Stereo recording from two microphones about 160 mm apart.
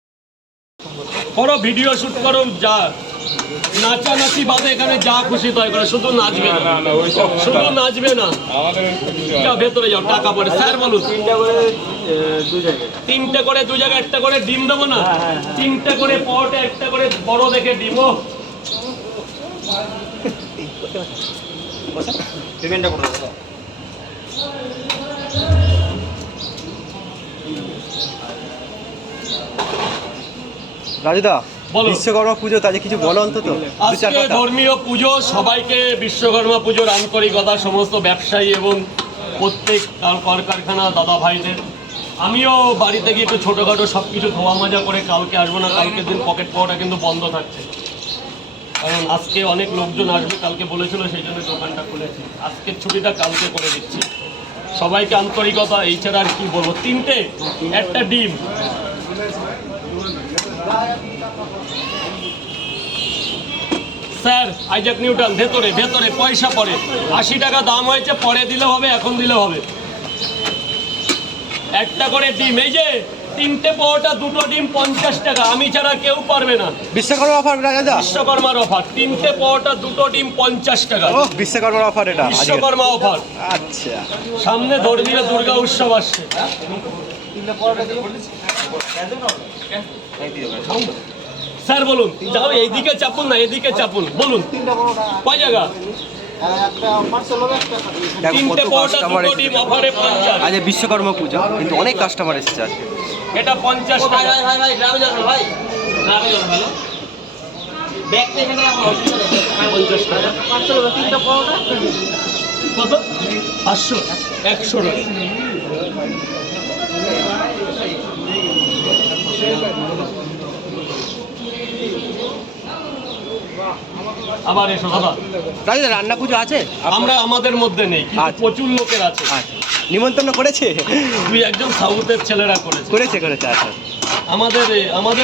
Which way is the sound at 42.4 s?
20° left (ahead or behind).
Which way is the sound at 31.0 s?
10° left (ahead or behind).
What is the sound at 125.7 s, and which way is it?
Speech, 5° left (ahead or behind).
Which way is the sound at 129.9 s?
15° left (ahead or behind).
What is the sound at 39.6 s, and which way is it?
A man's voice, 15° left (ahead or behind).